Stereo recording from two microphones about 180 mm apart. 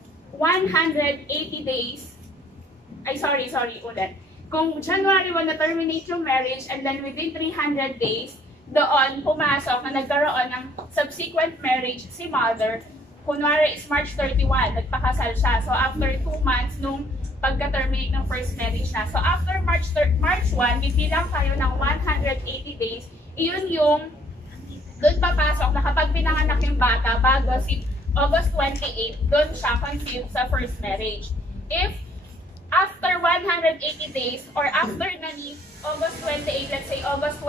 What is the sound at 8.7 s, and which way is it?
A woman's voice, 10° left (ahead or behind).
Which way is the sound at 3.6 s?
15° left (ahead or behind).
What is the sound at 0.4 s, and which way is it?
A woman's voice, 15° left (ahead or behind).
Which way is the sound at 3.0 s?
15° left (ahead or behind).